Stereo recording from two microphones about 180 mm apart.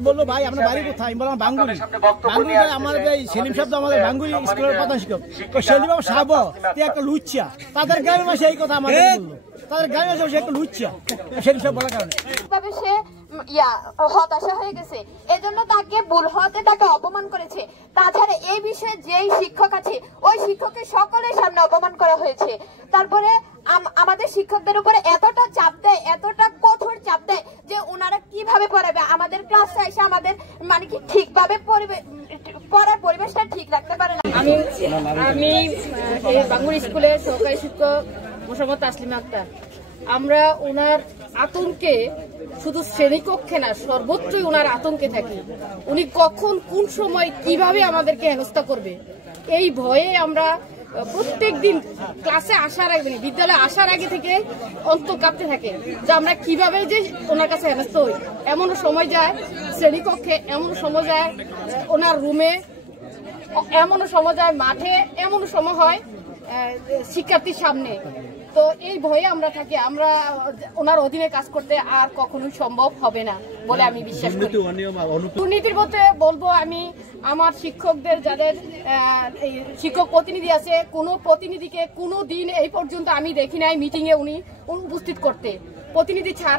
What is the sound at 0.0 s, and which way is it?
Speech, 30° right (ahead or behind).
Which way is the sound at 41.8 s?
40° right (ahead or behind).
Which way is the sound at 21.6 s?
35° left (ahead or behind).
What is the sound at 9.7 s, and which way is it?
Speech, 40° right (ahead or behind).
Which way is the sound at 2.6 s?
30° right (ahead or behind).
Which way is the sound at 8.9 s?
60° right (ahead or behind).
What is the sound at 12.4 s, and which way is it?
A woman's voice, 30° left (ahead or behind).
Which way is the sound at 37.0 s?
40° right (ahead or behind).